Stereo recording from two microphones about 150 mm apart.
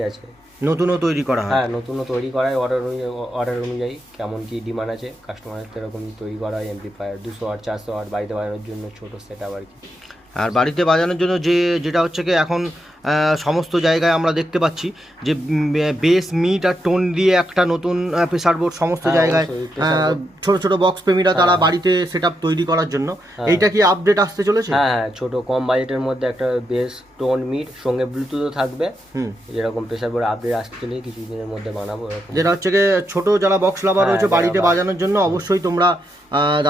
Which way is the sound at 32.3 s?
20° right (ahead or behind).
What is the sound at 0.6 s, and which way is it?
A man's voice, 15° right (ahead or behind).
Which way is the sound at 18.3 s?
Centre (ahead or behind).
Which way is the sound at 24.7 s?
Centre (ahead or behind).